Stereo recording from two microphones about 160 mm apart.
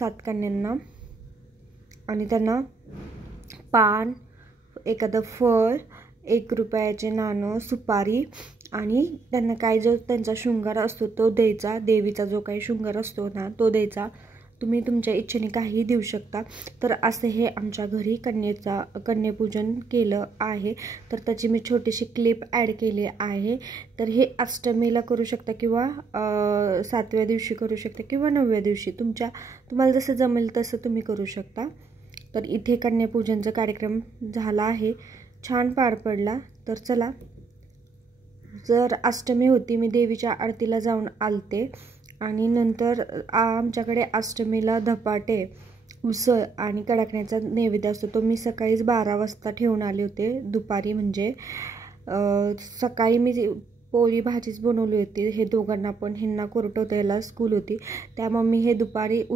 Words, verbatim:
सात कन्यांना आणि त्यांना पान, एखादं फळ, एक रुपयाचे नाणं, सुपारी आणि त्यांना काय जो त्यांचा शृंगार असतो तो द्यायचा. देवीचा जो काही शृंगार असतो ना तो द्यायचा. तुम्ही तुमच्या इच्छेने काहीही देऊ शकता. तर असं हे आमच्या घरी कन्येचा कन्यापूजन केलं आहे. तर त्याची मी छोटीशी क्लिप ॲड केली आहे. तर हे अष्टमीला करू शकता किंवा सातव्या दिवशी करू शकता किंवा नवव्या दिवशी, तुमच्या तुम्हाला जसं जमेल तसं तुम्ही करू शकता. तर इथे कन्यापूजनचा कार्यक्रम झाला आहे, छान पार पडला. तर चला, जर अष्टमी होती मी देवीच्या आरतीला जाऊन आलते आणि नंतर आमच्याकडे अष्टमीला धपाटे, उसळ आणि कडाकण्याचा नैवेद्य असतो. तो मी सकाळीच बारा वाजता ठेवून आले होते. दुपारी म्हणजे सकाळी मी पोळी भाजीच बनवली होती. हे दोघांना पण, ह्यांना कोर्ट होतं, याला स्कूल होती, त्यामुळे मी हे दुपारी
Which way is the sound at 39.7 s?
25° right (ahead or behind).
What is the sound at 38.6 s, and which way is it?
A woman's voice, 20° right (ahead or behind).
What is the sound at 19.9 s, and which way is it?
A woman's voice, 20° right (ahead or behind).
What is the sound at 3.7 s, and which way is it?
A woman's voice, 15° right (ahead or behind).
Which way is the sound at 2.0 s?
20° right (ahead or behind).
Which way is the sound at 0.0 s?
15° right (ahead or behind).